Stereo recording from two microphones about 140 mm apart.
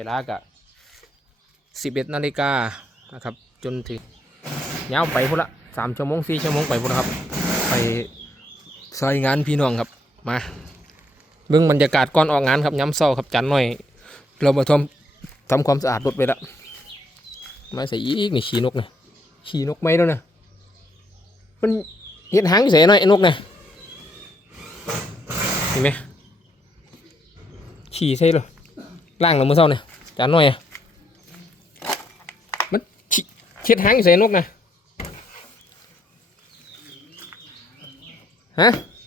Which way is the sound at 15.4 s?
20° left (ahead or behind).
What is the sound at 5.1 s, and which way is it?
Speech, 10° left (ahead or behind).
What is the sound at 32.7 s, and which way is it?
Speech, 65° left (ahead or behind).